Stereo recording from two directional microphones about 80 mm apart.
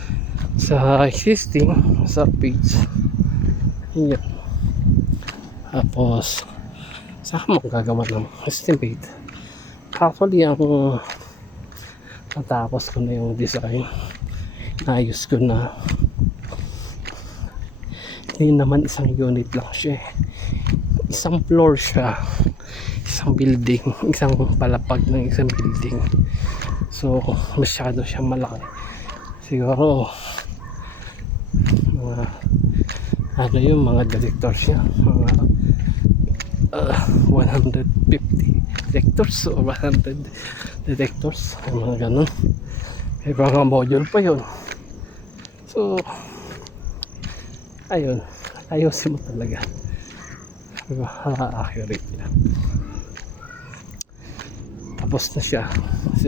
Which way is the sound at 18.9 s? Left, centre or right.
Left.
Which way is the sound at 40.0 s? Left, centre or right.
Left.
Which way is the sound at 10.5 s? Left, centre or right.
Left.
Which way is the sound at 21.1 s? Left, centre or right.
Left.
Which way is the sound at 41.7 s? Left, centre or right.
Left.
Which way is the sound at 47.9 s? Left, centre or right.
Left.